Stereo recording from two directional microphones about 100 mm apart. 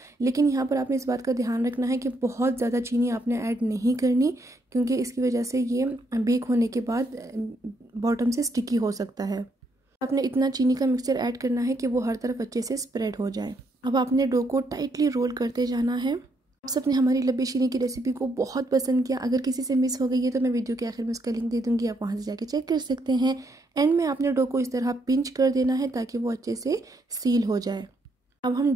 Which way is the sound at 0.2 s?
35° right (ahead or behind).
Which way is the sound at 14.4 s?
35° right (ahead or behind).